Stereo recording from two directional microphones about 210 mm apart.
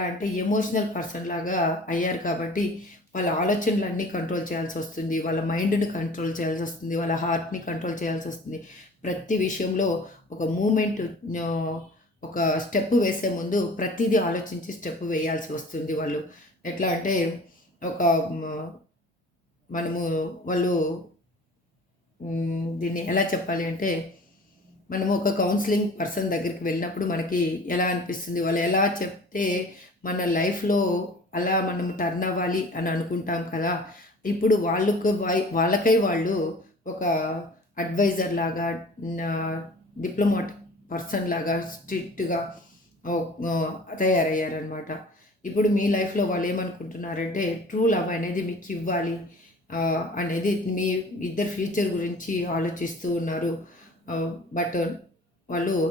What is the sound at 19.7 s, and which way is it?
Speech, 40° left (ahead or behind).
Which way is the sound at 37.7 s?
40° left (ahead or behind).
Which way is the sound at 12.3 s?
40° left (ahead or behind).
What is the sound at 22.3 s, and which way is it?
Speech, 40° left (ahead or behind).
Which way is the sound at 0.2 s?
40° left (ahead or behind).